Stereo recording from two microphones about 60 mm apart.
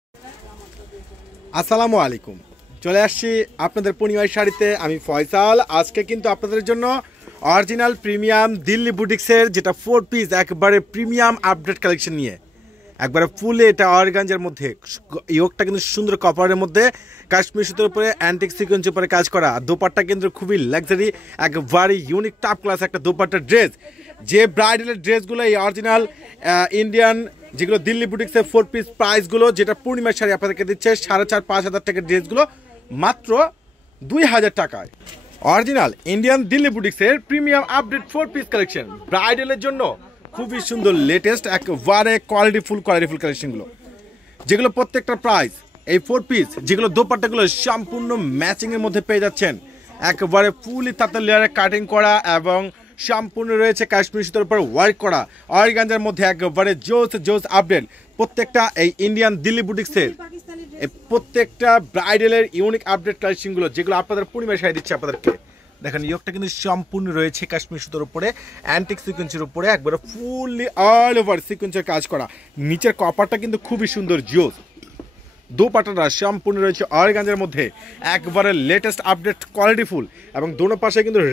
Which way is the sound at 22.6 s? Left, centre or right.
Right.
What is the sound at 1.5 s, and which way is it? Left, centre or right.
Speech, centre.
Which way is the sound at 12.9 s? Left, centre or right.
Right.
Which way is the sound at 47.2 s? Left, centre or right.
Right.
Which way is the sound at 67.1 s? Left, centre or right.
Right.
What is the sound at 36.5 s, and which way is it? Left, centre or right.
A man's voice, centre.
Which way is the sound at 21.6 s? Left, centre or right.
Right.